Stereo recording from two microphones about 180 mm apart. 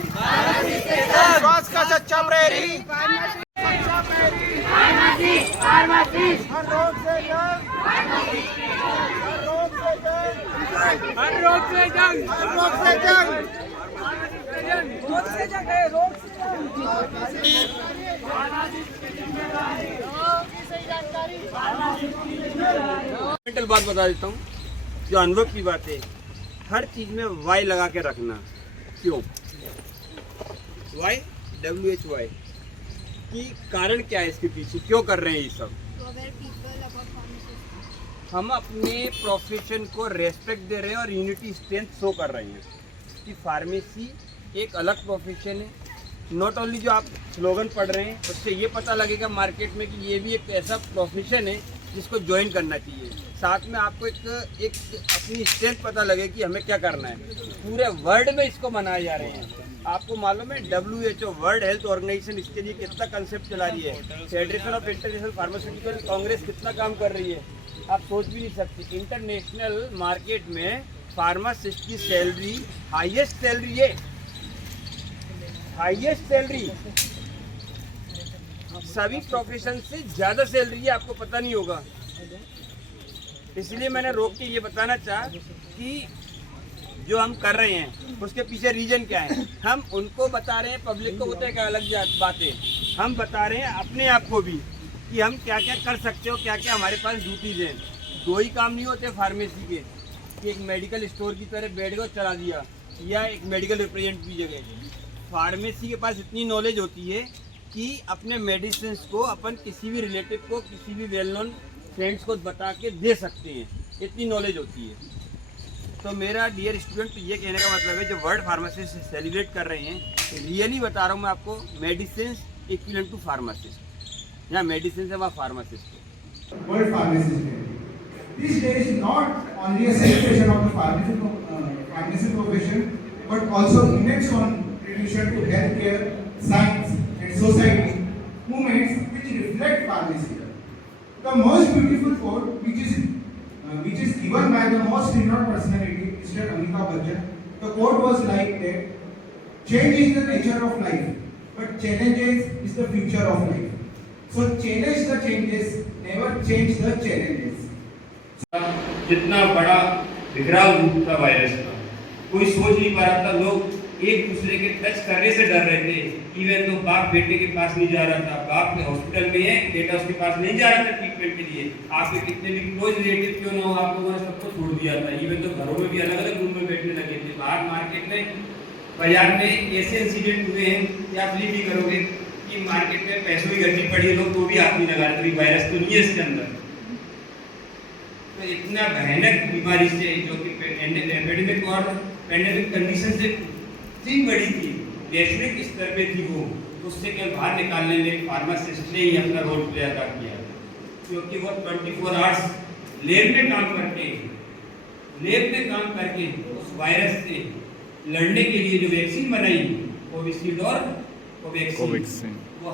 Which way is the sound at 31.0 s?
55° right (ahead or behind).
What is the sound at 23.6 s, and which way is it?
Speech, 25° right (ahead or behind).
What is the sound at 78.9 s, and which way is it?
A man's voice, 15° right (ahead or behind).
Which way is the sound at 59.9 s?
25° right (ahead or behind).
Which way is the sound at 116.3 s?
20° right (ahead or behind).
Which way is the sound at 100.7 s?
25° right (ahead or behind).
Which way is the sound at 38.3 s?
25° right (ahead or behind).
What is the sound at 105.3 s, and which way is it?
A man's voice, 30° right (ahead or behind).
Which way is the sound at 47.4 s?
20° right (ahead or behind).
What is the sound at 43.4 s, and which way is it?
Speech, 15° right (ahead or behind).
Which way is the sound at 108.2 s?
25° right (ahead or behind).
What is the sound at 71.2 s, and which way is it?
A man's voice, 20° right (ahead or behind).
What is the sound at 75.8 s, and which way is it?
A man's voice, 20° right (ahead or behind).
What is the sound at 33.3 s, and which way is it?
Speech, 45° left (ahead or behind).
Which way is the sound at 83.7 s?
15° right (ahead or behind).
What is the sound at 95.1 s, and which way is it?
Speech, 10° right (ahead or behind).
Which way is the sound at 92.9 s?
15° right (ahead or behind).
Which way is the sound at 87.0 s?
20° right (ahead or behind).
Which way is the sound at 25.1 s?
15° right (ahead or behind).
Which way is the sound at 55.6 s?
25° right (ahead or behind).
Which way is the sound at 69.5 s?
25° right (ahead or behind).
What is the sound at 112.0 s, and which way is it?
Speech, 25° right (ahead or behind).